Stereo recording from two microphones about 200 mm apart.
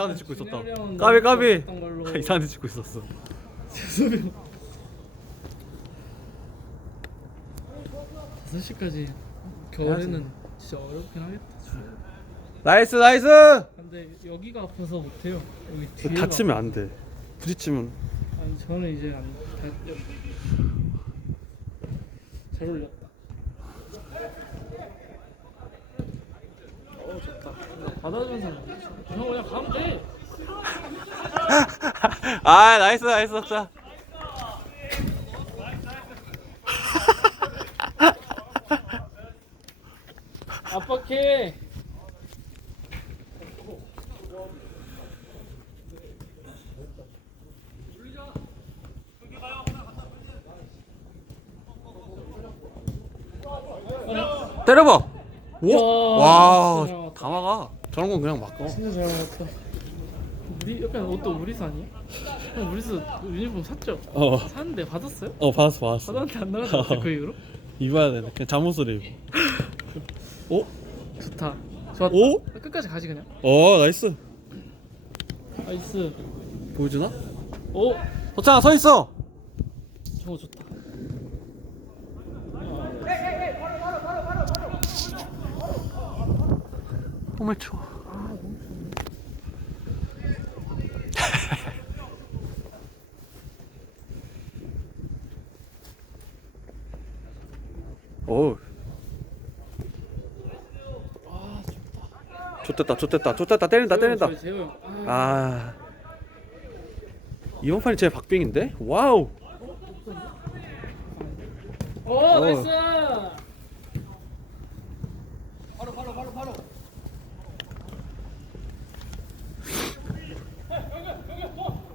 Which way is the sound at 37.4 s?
20° right (ahead or behind).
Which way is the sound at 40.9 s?
25° left (ahead or behind).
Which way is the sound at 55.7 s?
30° left (ahead or behind).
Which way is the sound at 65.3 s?
30° right (ahead or behind).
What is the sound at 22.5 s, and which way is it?
Speech, 50° left (ahead or behind).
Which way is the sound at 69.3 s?
10° right (ahead or behind).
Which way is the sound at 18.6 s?
55° left (ahead or behind).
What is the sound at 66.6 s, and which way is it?
Speech, 25° right (ahead or behind).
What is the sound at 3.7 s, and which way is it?
A man's voice, 55° left (ahead or behind).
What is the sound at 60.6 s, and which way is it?
Speech, 10° left (ahead or behind).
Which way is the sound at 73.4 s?
45° right (ahead or behind).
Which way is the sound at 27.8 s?
20° left (ahead or behind).